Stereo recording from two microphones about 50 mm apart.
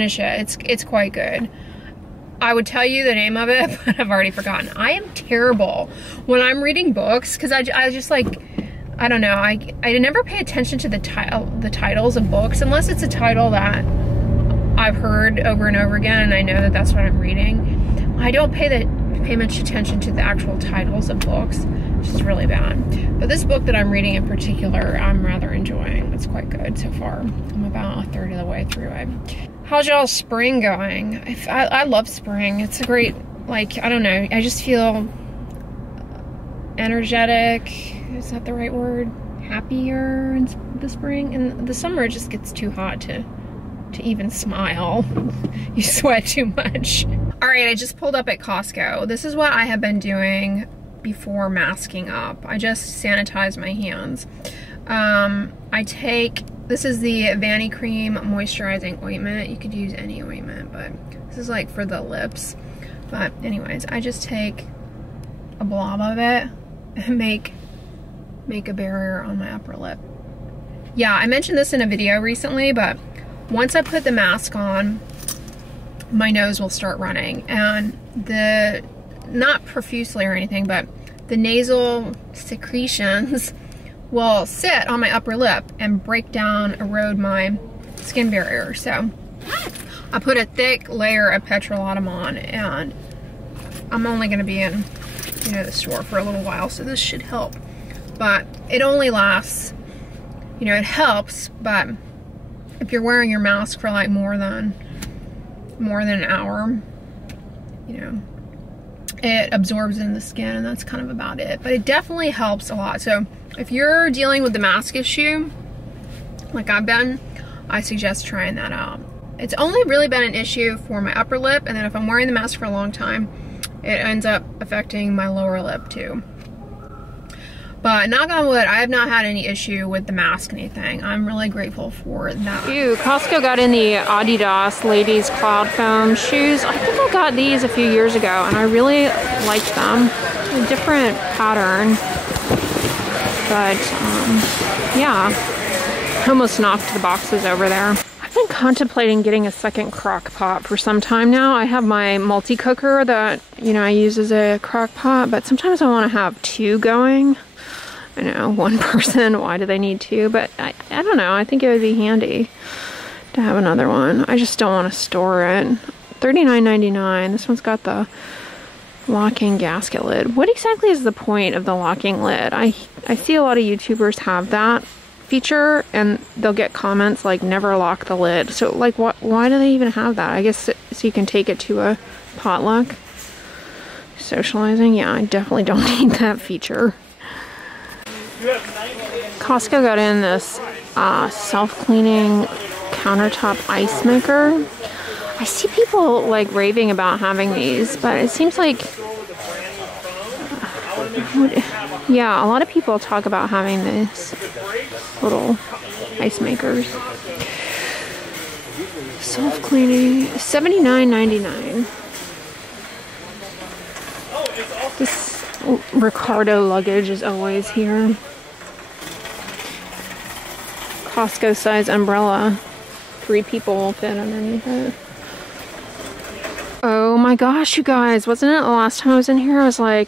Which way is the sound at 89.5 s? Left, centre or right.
Right.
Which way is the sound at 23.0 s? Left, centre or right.
Centre.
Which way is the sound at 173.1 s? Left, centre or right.
Left.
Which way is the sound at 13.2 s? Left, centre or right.
Right.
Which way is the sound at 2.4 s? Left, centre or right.
Centre.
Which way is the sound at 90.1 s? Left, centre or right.
Centre.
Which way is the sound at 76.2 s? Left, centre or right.
Centre.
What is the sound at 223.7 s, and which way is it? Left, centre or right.
Speech, centre.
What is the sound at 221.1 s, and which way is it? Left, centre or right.
Speech, centre.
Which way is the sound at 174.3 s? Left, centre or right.
Centre.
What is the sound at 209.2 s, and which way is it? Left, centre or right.
Speech, centre.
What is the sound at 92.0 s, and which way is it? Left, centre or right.
Speech, centre.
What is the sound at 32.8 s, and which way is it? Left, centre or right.
Speech, right.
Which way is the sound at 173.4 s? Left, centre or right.
Centre.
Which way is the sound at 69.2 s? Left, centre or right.
Centre.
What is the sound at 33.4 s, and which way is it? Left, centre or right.
Speech, centre.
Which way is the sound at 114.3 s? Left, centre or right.
Centre.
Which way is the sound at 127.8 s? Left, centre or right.
Centre.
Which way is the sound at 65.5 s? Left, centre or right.
Centre.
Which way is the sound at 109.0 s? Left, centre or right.
Centre.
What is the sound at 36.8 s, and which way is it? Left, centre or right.
Speech, centre.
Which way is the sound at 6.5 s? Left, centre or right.
Centre.